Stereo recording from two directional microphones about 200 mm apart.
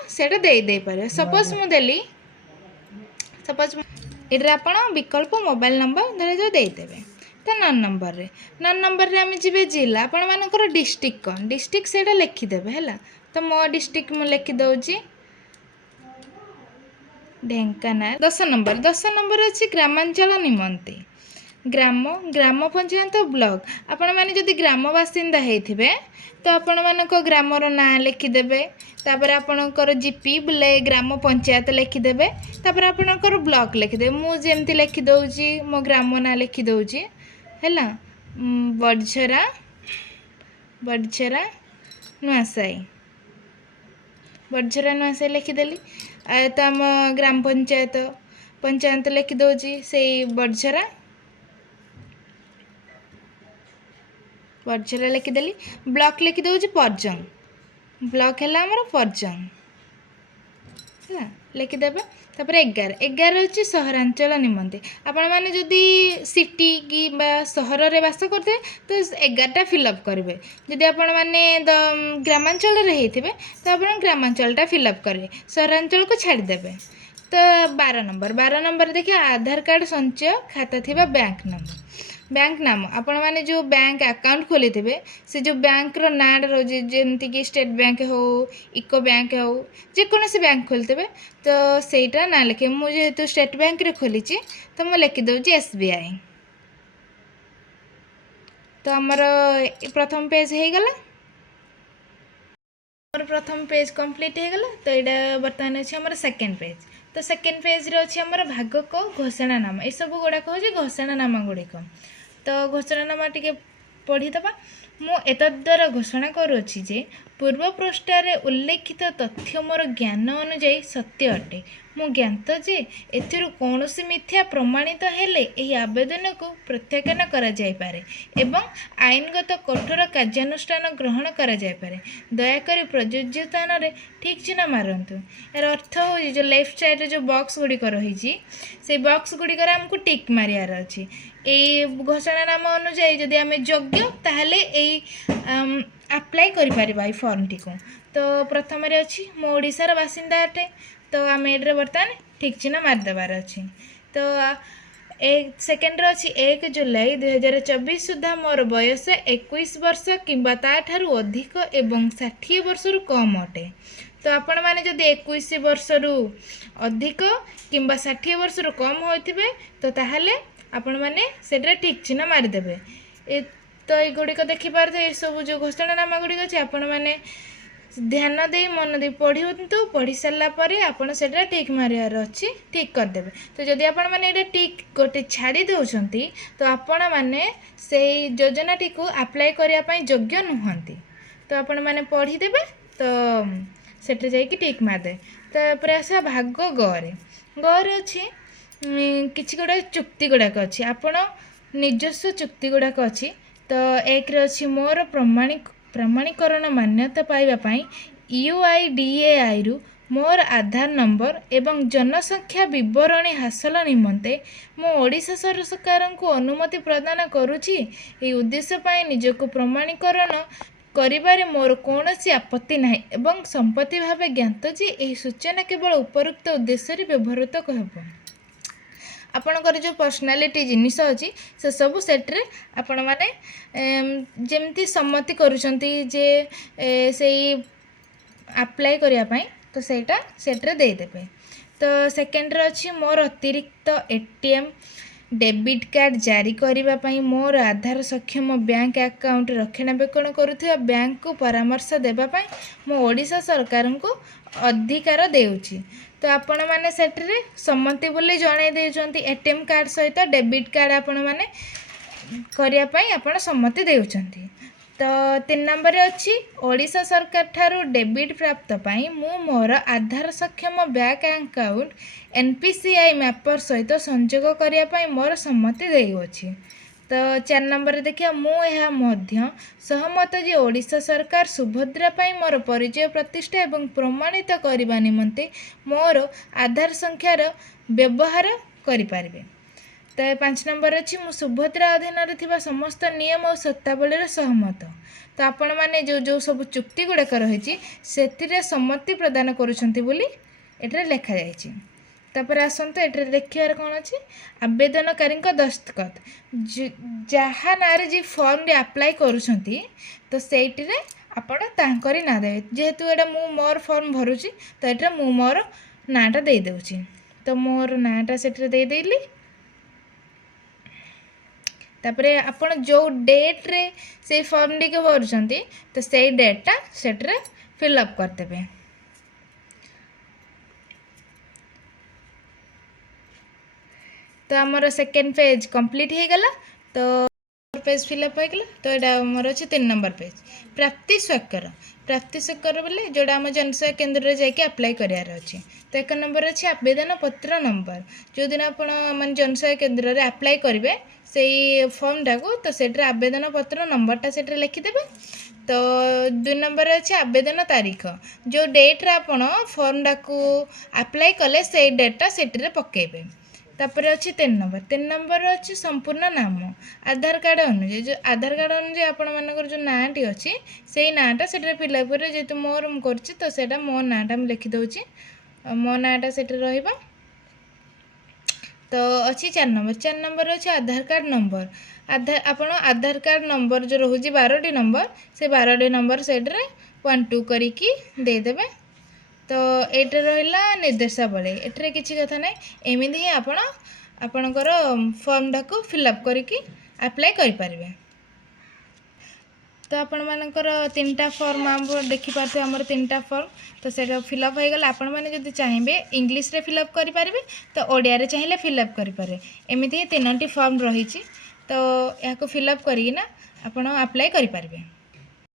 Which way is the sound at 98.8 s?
45° left (ahead or behind).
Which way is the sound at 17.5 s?
50° left (ahead or behind).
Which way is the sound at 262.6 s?
50° left (ahead or behind).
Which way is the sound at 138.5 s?
55° left (ahead or behind).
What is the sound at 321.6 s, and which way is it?
Speech, 55° left (ahead or behind).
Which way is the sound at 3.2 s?
55° left (ahead or behind).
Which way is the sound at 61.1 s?
45° left (ahead or behind).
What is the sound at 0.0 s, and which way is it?
A woman's voice, 50° left (ahead or behind).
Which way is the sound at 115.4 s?
60° left (ahead or behind).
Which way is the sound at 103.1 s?
60° left (ahead or behind).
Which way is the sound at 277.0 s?
55° left (ahead or behind).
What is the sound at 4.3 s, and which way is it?
A woman's voice, 45° left (ahead or behind).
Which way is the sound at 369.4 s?
50° left (ahead or behind).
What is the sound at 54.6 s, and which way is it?
A woman's voice, 45° left (ahead or behind).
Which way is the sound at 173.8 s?
55° left (ahead or behind).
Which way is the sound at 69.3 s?
50° left (ahead or behind).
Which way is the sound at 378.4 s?
50° left (ahead or behind).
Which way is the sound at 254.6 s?
55° left (ahead or behind).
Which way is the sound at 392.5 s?
50° left (ahead or behind).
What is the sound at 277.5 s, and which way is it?
A woman's voice, 55° left (ahead or behind).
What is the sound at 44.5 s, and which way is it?
A woman's voice, 50° left (ahead or behind).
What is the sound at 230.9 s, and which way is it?
Speech, 55° left (ahead or behind).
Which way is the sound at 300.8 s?
50° left (ahead or behind).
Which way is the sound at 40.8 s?
50° left (ahead or behind).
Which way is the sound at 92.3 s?
50° left (ahead or behind).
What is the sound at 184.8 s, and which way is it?
A woman's voice, 55° left (ahead or behind).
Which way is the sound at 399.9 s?
40° left (ahead or behind).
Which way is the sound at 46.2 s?
50° left (ahead or behind).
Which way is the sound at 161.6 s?
55° left (ahead or behind).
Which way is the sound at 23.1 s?
50° left (ahead or behind).